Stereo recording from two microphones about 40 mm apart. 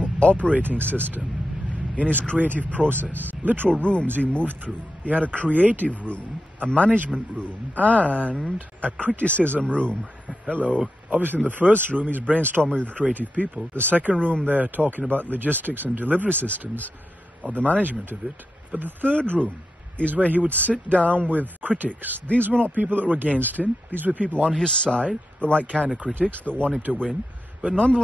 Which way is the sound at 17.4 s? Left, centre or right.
Right.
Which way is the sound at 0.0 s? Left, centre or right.
Left.